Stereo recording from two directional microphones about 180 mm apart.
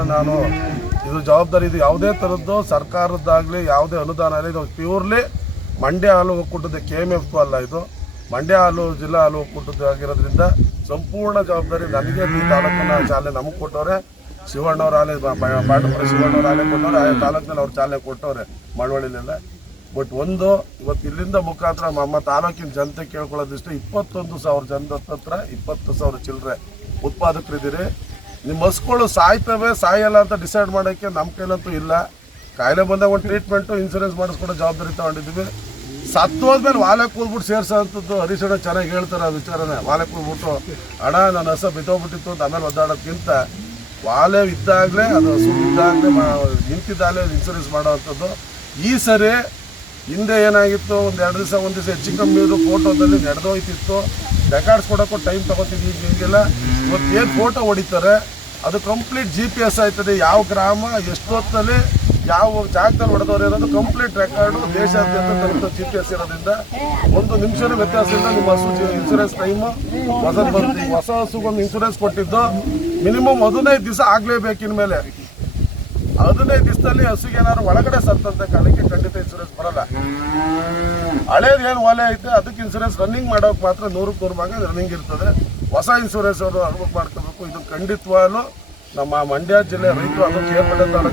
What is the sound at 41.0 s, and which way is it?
Speech, 5° left (ahead or behind).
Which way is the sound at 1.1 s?
5° left (ahead or behind).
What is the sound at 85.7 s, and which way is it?
A man's voice, centre (ahead or behind).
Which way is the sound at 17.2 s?
5° left (ahead or behind).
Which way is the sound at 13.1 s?
Centre (ahead or behind).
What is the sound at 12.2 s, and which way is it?
Speech, 65° right (ahead or behind).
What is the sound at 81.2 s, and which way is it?
A man's voice, 5° left (ahead or behind).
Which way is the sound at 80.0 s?
65° right (ahead or behind).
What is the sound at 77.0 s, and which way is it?
A man's voice, 5° left (ahead or behind).